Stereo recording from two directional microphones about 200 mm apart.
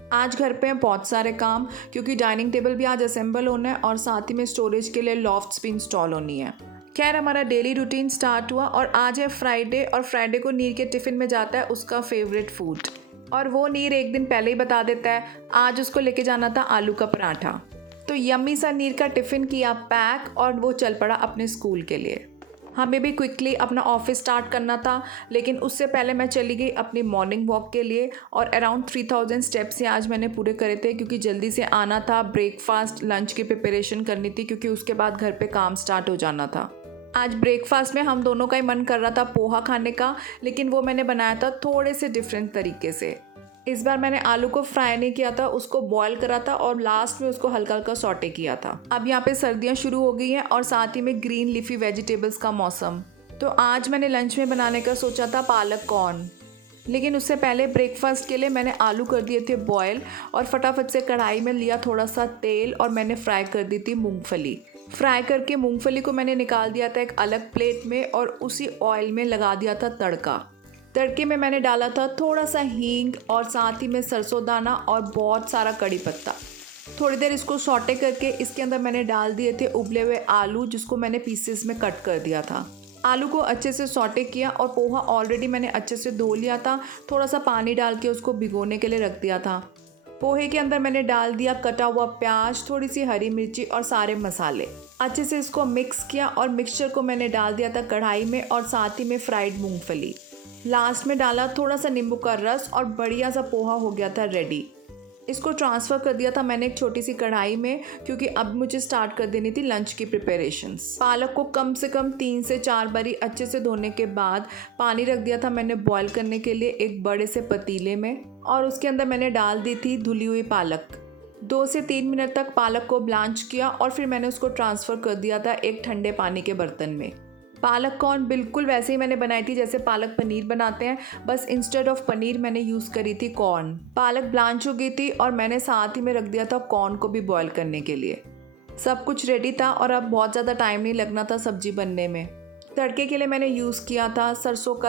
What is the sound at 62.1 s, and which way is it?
A woman's voice, 45° right (ahead or behind).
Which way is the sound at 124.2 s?
40° right (ahead or behind).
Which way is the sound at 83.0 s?
45° right (ahead or behind).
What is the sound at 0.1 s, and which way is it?
A woman's voice, 40° right (ahead or behind).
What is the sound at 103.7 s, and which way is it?
A woman's voice, 40° right (ahead or behind).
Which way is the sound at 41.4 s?
45° right (ahead or behind).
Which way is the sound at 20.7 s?
45° right (ahead or behind).